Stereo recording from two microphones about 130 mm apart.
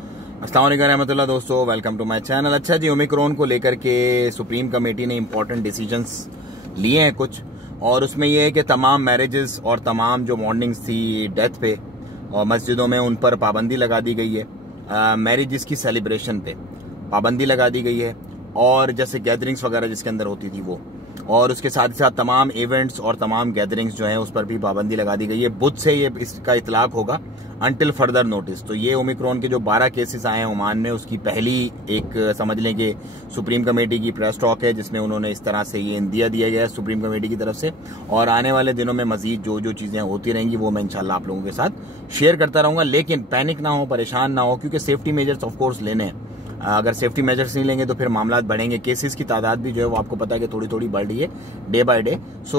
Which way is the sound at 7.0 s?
30° right (ahead or behind).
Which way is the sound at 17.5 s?
25° right (ahead or behind).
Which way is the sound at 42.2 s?
25° right (ahead or behind).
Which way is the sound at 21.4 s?
25° right (ahead or behind).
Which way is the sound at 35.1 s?
30° right (ahead or behind).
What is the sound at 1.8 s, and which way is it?
Speech, 25° right (ahead or behind).